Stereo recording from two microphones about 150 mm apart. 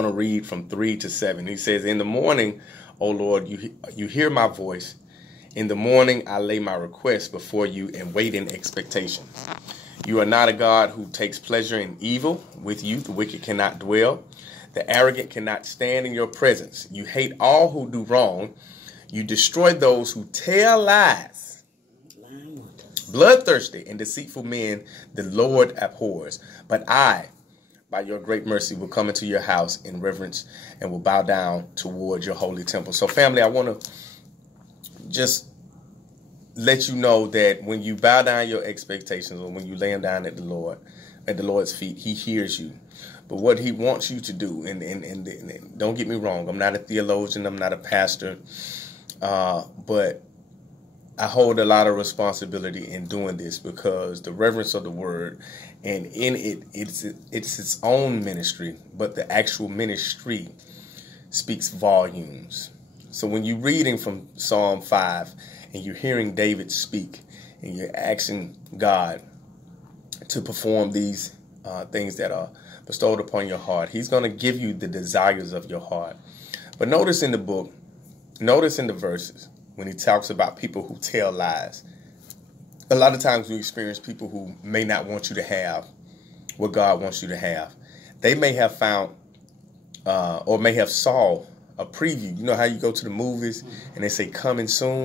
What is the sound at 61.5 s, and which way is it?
Speech, 15° right (ahead or behind).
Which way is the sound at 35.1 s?
15° right (ahead or behind).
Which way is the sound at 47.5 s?
15° right (ahead or behind).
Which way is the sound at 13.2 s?
15° right (ahead or behind).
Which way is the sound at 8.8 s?
15° right (ahead or behind).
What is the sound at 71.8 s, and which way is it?
Speech, 15° right (ahead or behind).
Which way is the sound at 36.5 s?
15° right (ahead or behind).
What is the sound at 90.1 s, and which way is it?
Speech, 15° right (ahead or behind).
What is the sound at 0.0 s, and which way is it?
Speech, 10° right (ahead or behind).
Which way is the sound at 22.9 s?
15° right (ahead or behind).